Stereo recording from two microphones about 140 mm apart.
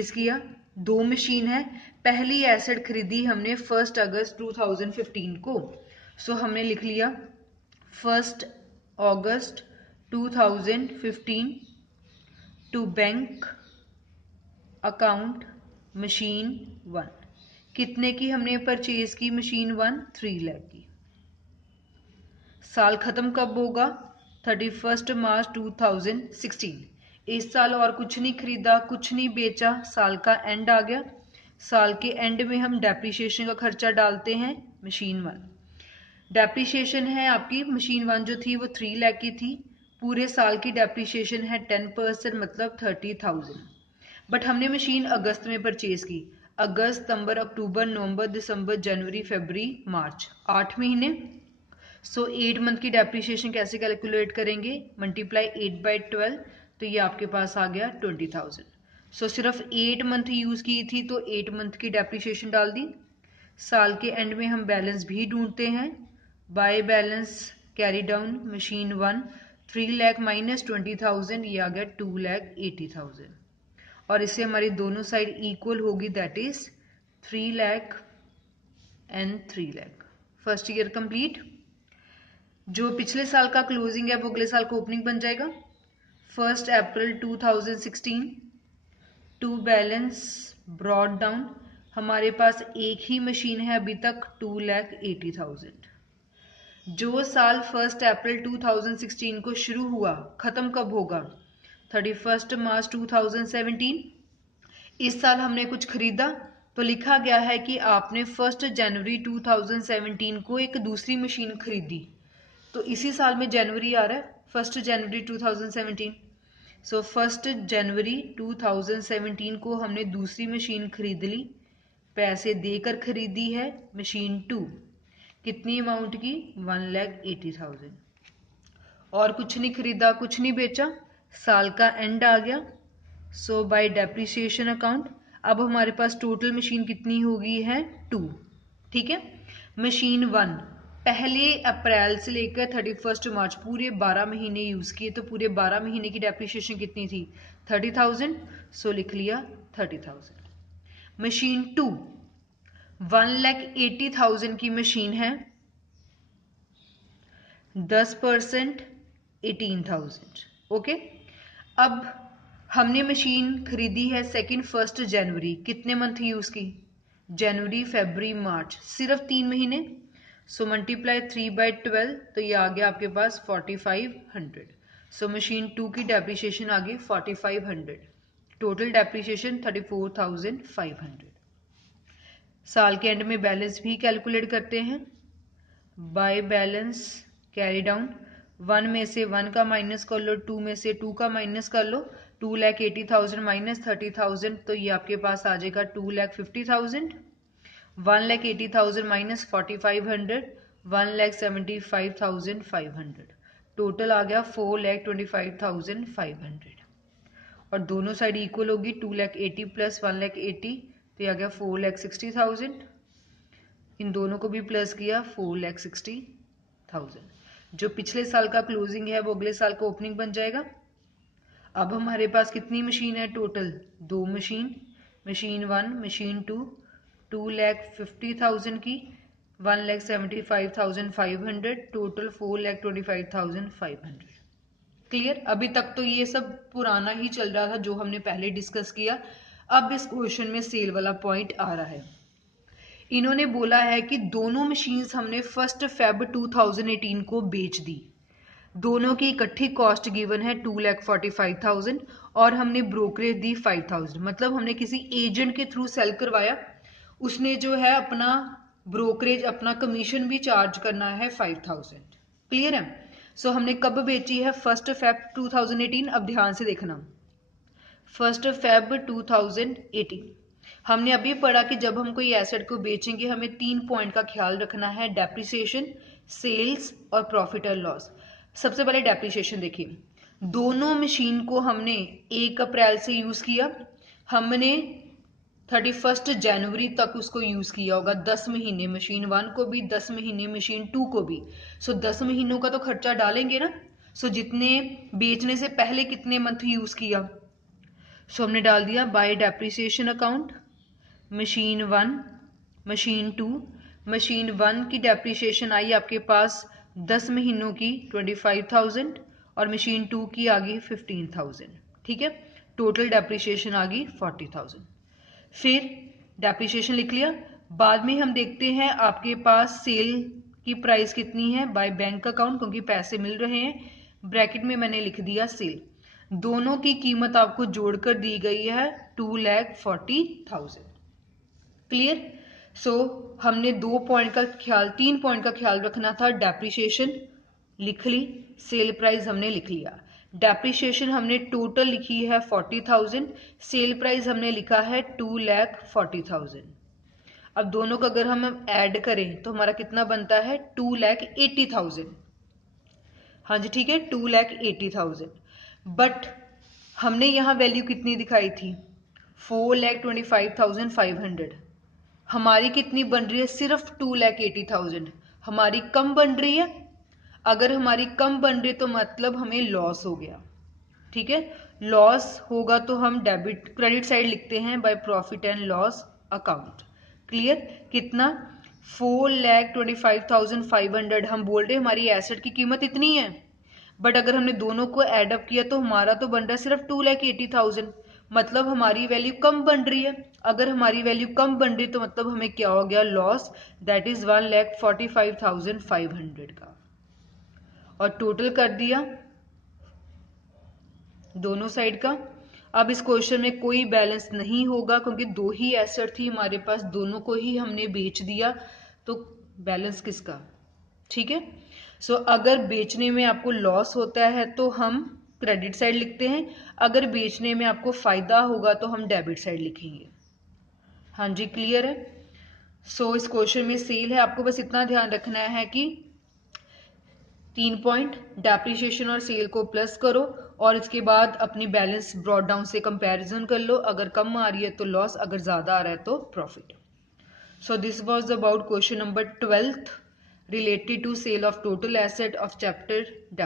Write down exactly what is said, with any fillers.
किया, दो मशीन है। पहली एसेट खरीदी हमने फर्स्ट अगस्त टू थाउजेंड फिफ्टीन को, सो हमने लिख लिया first August two thousand fifteen to bank account machine one. कितने की हमने परचेज की मशीन वन? थ्री लाख की। साल खत्म कब होगा? Thirty first March two thousand sixteen. इस साल और कुछ नहीं खरीदा, कुछ नहीं बेचा, साल का एंड आ गया। साल के एंड में हम डेप्रिसिएशन का खर्चा डालते हैं मशीन वन। डेप्रिसिएशन है आपकी मशीन वन जो थी वो थ्री लाख की थी। पूरे साल की डेप्रिसिएशन है टेन परसेंट मतलब थर्टी थाउजेंड। बट हमने मशीन अगस्त में परचेज की। अगस्त, सितंबर, अक्टूबर, नवंबर, दिसंबर, जनवरी, फरवरी, मार्च, आठ महीने। सो एट मंथ की डेप्रिसिएशन कैसे कैलकुलेट करेंगे? मल्टीप्लाई एट बाई ट्वेल्व, तो ये आपके पास आ गया ट्वेंटी थाउजेंड। सो सिर्फ एट मंथ यूज की थी तो एट मंथ की डेप्रिसिएशन डाल दी। साल के एंड में हम बैलेंस भी ढूंढते हैं। By balance carry down machine one, three lakh minus twenty thousand, ये आ गया टू लाख एटी थाउजेंड। और इससे हमारी दोनों साइड इक्वल होगी, that is three lakh and three lakh. First year complete. जो पिछले साल का क्लोजिंग है वो अगले साल को ओपनिंग बन जाएगा। First April two thousand sixteen to balance brought down. हमारे पास एक ही मशीन है अभी तक, टू लाख एटी थाउजेंड। जो साल first April two thousand sixteen को शुरू हुआ, खत्म कब होगा? Thirty first March two thousand seventeen. इस साल हमने कुछ खरीदा तो लिखा गया है कि आपने फर्स्ट जनवरी टू थाउजेंड सेवेंटीन को एक दूसरी मशीन खरीदी, तो इसी साल में जनवरी आ रहा है, फर्स्ट जनवरी two thousand seventeen. So first जनवरी टू थाउजेंड सेवेंटीन को हमने दूसरी मशीन खरीद ली, पैसे देकर खरीदी है मशीन टू। कितनी अमाउंट की? One lakh eighty thousand. और कुछ नहीं खरीदा, कुछ नहीं बेचा, साल का एंड आ गया। सो बाय डेप्रिसिएशन अकाउंट अब हमारे पास टोटल मशीन कितनी होगी है? टू। ठीक है। मशीन वन पहले अप्रैल से लेकर थर्टी फर्स्ट मार्च पूरे बारह महीने यूज किए, तो पूरे बारह महीने की डेप्रिसिएशन कितनी थी? Thirty thousand. सो लिख लिया thirty thousand. Machine to one lakh eighty thousand की मशीन है, दस परसेंट एटीन थाउजेंड। ओके। अब हमने मशीन खरीदी है सेकेंड फर्स्ट जनवरी। कितने मंथ यूज की? जनवरी, फरवरी, मार्च, सिर्फ तीन महीने। So multiply three by twelve, तो ये आ गया आपके पास forty five hundred. So machine to की डेप्रिसिएशन आ गई forty five hundred. Total depreciation thirty four thousand five hundred. साल के एंड में बैलेंस भी कैलकुलेट करते हैं। By balance carry down, one में से वन का माइनस कर लो, टू में से टू का माइनस कर लो, to lakh eighty thousand minus thirty thousand, तो ये आपके पास आ जाएगा to lakh fifty thousand. One lakh eighty thousand minus forty five hundred, one lakh seventy five thousand five hundred. Total आ गया four lakh twenty five thousand five hundred. और दोनों side equal होगी, to lakh eighty plus one lakh eighty, तो ये आ गया फोर लाख सिक्सटी थाउजेंड। इन दोनों को भी प्लस किया, फोर लाख सिक्सटी थाउजेंड। जो पिछले साल का क्लोजिंग है वो अगले साल का ओपनिंग बन जाएगा। अब हमारे पास कितनी मशीन है टोटल? दो machine, machine one, machine to, to lakh fifty thousand की, one lakh seventy five thousand five hundred, total four lakh twenty five thousand five hundred. Clear? अभी तक तो ये सब पुराना ही चल रहा था जो हमने पहले डिस्कस किया। अब इस क्वेश्चन में सेल वाला पॉइंट आ रहा है। इन्होंने बोला है कि दोनों मशीन्स हमने first Feb two thousand eighteen को बेच दी, दोनों की इकट्ठी कॉस्ट गिवन है to lakh forty five thousand और हमने ब्रोकरेज दी फाइव थाउजेंड। मतलब हमने किसी एजेंट के थ्रू सेल करवाया, उसने जो है अपना ब्रोकरेज अपना कमीशन भी चार्ज करना है फाइव थाउजेंड। क्लियर है? सो so, हमने कब बेची है? First Feb two thousand eighteen. अब ध्यान से देखना, first Feb two thousand eighteen हमने अभी पढ़ा कि जब हम कोई एसेट को बेचेंगे हमें तीन पॉइंट का ख्याल रखना है, डेप्रिसिएशन, सेल्स और प्रॉफिट एंड लॉस। सबसे पहले डेप्रिसिएशन देखिए, दोनों मशीन को हमने एक अप्रैल से यूज किया, हमने थर्टी फर्स्ट जनवरी तक उसको यूज किया होगा, दस महीने मशीन वन को भी, दस महीने मशीन टू को भी। सो दस महीनों का तो खर्चा डालेंगे ना। सो जितने बेचने से पहले कितने मंथ यूज किया, सो हमने डाल दिया bye depreciation account, machine one, machine to. Machine one की डेप्रिसिएशन आई आपके पास दस महीनों की ट्वेंटी फाइव थाउजेंड और मशीन टू की आ गई फिफ्टीन थाउजेंड। ठीक है, टोटल डेप्रिसिएशन आ गई फोर्टी थाउजेंड। फिर डेप्रिसिएशन लिख लिया। बाद में हम देखते हैं आपके पास सेल की प्राइस कितनी है बाय बैंक अकाउंट, क्योंकि पैसे मिल रहे हैं। ब्रैकेट में मैंने लिख दिया सेल। दोनों की कीमत आपको जोड़कर दी गई है to lakh forty thousand. Clear? सो हमने दो पॉइंट का ख्याल, तीन पॉइंट का ख्याल रखना था। डेप्रिसिएशन लिख ली, सेल प्राइस हमने लिख लिया। डेप्रिसिएशन हमने टोटल लिखी है फोर्टी थाउजेंड, सेल प्राइस हमने लिखा है टू लैख फोर्टी थाउजेंड। अब दोनों का अगर हम ऐड करें तो हमारा कितना बनता है? To lakh eighty thousand. हाँ जी ठीक है, to lakh eighty thousand. But हमने यहां वैल्यू कितनी दिखाई थी? Four lakh twenty five thousand five hundred. हमारी कितनी बन रही है? सिर्फ टू लैख एटी थाउजेंड। हमारी कम बन रही है। अगर हमारी कम बन रही है तो मतलब हमें लॉस हो गया। ठीक है, लॉस होगा तो हम डेबिट क्रेडिट साइड लिखते हैं by profit and loss account. Clear? कितना? Four lakh twenty five thousand five hundred. हम बोल रहे हमारी एसेट की कीमत इतनी है, बट अगर हमने दोनों को एड अप किया तो हमारा तो बन रहा है सिर्फ टू लैख एटी थाउजेंड। मतलब हमारी वैल्यू कम बन रही है। अगर हमारी वैल्यू कम बन रही है तो मतलब हमें क्या हो गया? Loss. That is one lakh forty five thousand five hundred का। और टोटल कर दिया दोनों साइड का। अब इस क्वेश्चन में कोई बैलेंस नहीं होगा क्योंकि दो ही एसेट थी हमारे पास, दोनों को ही हमने बेच दिया, तो बैलेंस किसका? ठीक है। सो so, अगर बेचने में आपको लॉस होता है तो हम क्रेडिट साइड लिखते हैं, अगर बेचने में आपको फायदा होगा तो हम डेबिट साइड लिखेंगे। हाँ जी, क्लियर है। सो so, इस क्वेश्चन में सेल है, आपको बस इतना ध्यान रखना है कि तीन पॉइंट डेप्रिसिएशन और सेल को प्लस करो और इसके बाद अपनी बैलेंस ब्रॉड डाउन से कंपैरिजन कर लो। अगर कम आ रही है तो लॉस, अगर ज्यादा आ रहा है तो profit. So this was about question number twelfth related to sale of total asset of chapter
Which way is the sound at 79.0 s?
70° right (ahead or behind).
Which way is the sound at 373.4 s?
50° right (ahead or behind).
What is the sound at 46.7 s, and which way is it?
A man's voice, 60° right (ahead or behind).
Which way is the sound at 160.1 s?
65° right (ahead or behind).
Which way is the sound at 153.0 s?
65° right (ahead or behind).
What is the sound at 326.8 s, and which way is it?
A woman's voice, 60° right (ahead or behind).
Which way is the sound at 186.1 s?
70° right (ahead or behind).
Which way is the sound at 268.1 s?
55° right (ahead or behind).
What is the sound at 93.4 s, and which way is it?
Speech, 70° right (ahead or behind).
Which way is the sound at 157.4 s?
70° right (ahead or behind).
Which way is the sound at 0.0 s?
90° right.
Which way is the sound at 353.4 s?
50° right (ahead or behind).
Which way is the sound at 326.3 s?
65° right (ahead or behind).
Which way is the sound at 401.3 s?
50° right (ahead or behind).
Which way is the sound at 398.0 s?
55° right (ahead or behind).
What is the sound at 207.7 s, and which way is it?
A woman's voice, 70° right (ahead or behind).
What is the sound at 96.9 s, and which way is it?
A woman's voice, 60° right (ahead or behind).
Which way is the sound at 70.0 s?
75° right (ahead or behind).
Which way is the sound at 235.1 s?
50° right (ahead or behind).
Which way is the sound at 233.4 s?
65° right (ahead or behind).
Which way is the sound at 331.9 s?
50° right (ahead or behind).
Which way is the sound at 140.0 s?
65° right (ahead or behind).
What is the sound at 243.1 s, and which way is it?
A man's voice, 65° right (ahead or behind).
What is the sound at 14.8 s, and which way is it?
A woman's voice, 75° right (ahead or behind).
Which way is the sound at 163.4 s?
70° right (ahead or behind).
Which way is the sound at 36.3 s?
65° right (ahead or behind).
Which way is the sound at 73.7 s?
80° right.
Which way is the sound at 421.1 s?
45° right (ahead or behind).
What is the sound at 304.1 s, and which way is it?
A woman's voice, 70° right (ahead or behind).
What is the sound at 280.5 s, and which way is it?
A woman's voice, 55° right (ahead or behind).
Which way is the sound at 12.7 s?
70° right (ahead or behind).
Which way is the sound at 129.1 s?
50° right (ahead or behind).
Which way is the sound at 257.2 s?
50° right (ahead or behind).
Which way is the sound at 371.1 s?
50° right (ahead or behind).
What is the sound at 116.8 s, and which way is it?
A woman's voice, 65° right (ahead or behind).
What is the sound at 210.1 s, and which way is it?
A man's voice, 75° right (ahead or behind).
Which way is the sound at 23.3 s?
60° right (ahead or behind).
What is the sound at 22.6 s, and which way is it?
A woman's voice, 65° right (ahead or behind).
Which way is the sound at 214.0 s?
65° right (ahead or behind).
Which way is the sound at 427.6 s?
45° right (ahead or behind).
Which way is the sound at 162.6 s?
70° right (ahead or behind).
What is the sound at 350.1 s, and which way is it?
A woman's voice, 50° right (ahead or behind).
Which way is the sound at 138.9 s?
60° right (ahead or behind).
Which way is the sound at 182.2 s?
65° right (ahead or behind).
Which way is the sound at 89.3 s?
65° right (ahead or behind).